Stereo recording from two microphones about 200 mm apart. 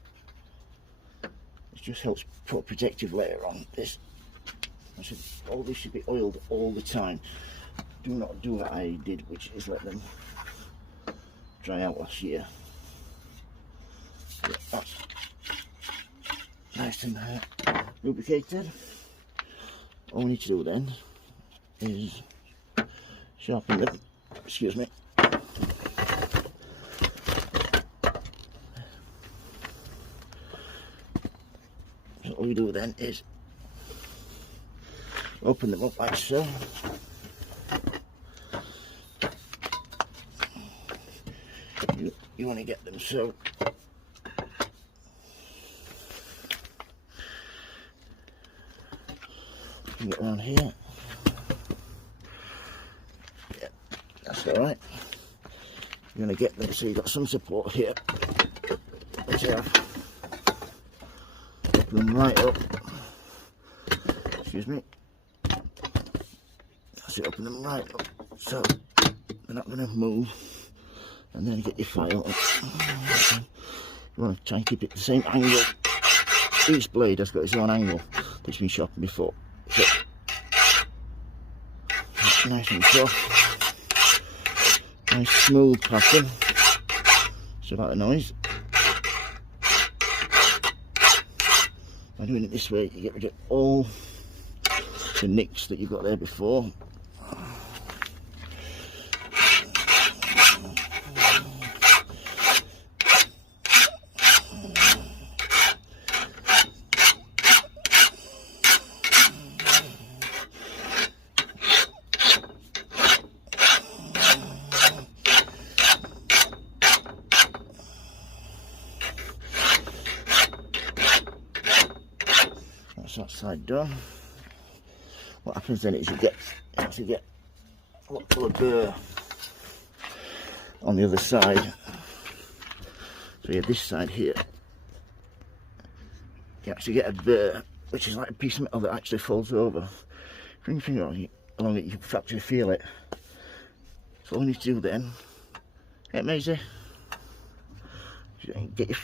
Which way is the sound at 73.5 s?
30° right (ahead or behind).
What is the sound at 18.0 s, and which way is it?
Speech, 45° right (ahead or behind).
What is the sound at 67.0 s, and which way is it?
Speech, 15° right (ahead or behind).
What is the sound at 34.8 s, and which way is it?
Snake, 65° right (ahead or behind).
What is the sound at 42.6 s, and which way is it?
Speech, 40° right (ahead or behind).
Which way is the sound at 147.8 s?
10° right (ahead or behind).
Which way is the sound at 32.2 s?
30° right (ahead or behind).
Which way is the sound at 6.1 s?
50° right (ahead or behind).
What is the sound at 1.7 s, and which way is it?
Speech, 40° right (ahead or behind).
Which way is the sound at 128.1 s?
10° right (ahead or behind).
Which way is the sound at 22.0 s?
30° right (ahead or behind).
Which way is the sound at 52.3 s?
10° right (ahead or behind).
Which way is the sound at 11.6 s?
35° right (ahead or behind).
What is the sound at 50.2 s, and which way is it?
Speech, 20° right (ahead or behind).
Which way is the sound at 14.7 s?
40° right (ahead or behind).